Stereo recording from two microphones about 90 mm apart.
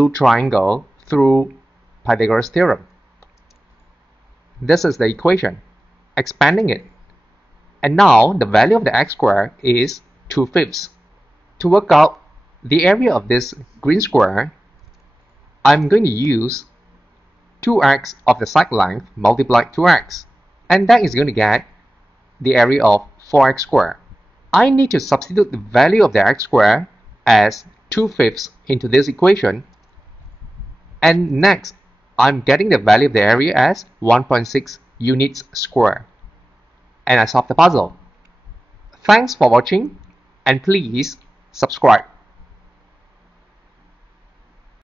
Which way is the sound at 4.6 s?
Centre (ahead or behind).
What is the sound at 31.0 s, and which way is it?
Speech, centre (ahead or behind).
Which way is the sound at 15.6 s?
Centre (ahead or behind).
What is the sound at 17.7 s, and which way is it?
Speech, centre (ahead or behind).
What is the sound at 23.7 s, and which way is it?
Speech, 5° left (ahead or behind).